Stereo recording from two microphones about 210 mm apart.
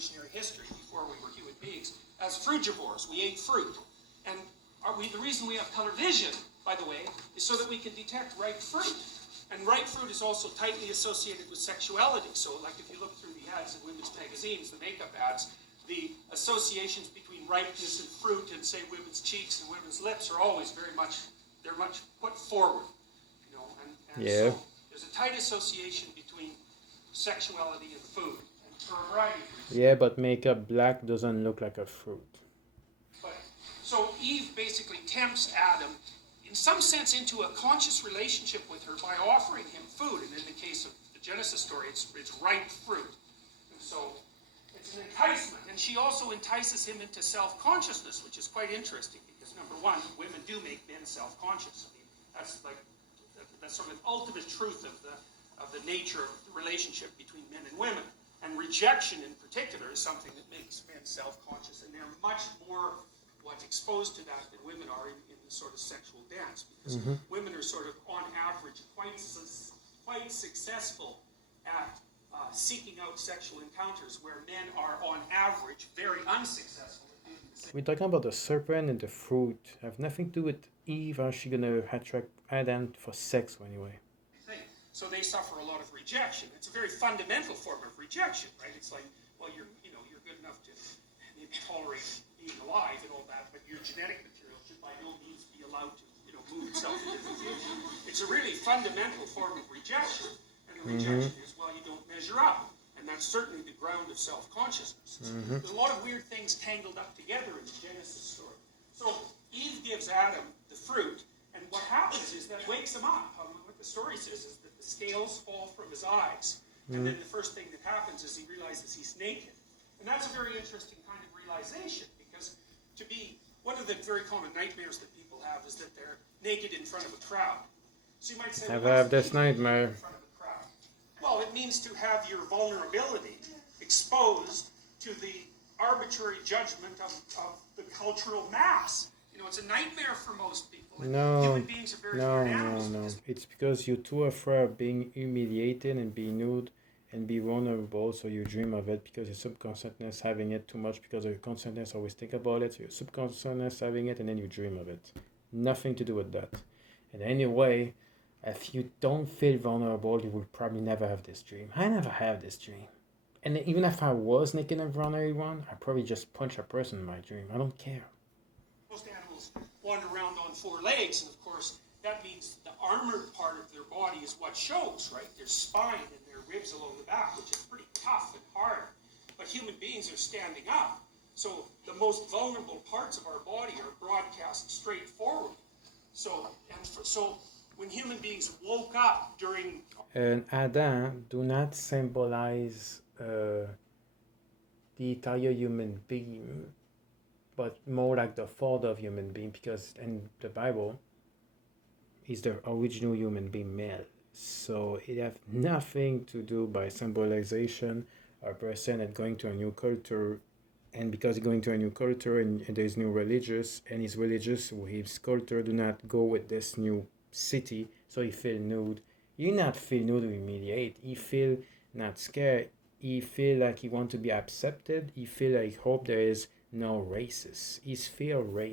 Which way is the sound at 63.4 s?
60° right (ahead or behind).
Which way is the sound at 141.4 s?
40° right (ahead or behind).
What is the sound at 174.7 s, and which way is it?
Speech, 40° right (ahead or behind).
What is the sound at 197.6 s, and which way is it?
Speech, 30° right (ahead or behind).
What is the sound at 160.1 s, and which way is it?
Speech, 30° right (ahead or behind).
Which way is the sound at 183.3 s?
50° right (ahead or behind).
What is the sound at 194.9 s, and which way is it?
Speech, 30° right (ahead or behind).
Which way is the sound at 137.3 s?
50° right (ahead or behind).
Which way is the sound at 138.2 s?
50° right (ahead or behind).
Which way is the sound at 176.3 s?
60° right (ahead or behind).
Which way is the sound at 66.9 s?
30° right (ahead or behind).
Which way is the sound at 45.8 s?
40° right (ahead or behind).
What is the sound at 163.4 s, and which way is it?
Speech, 35° right (ahead or behind).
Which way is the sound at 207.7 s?
30° right (ahead or behind).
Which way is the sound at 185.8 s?
45° right (ahead or behind).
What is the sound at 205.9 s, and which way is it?
Speech, 35° right (ahead or behind).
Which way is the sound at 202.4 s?
35° right (ahead or behind).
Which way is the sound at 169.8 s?
50° right (ahead or behind).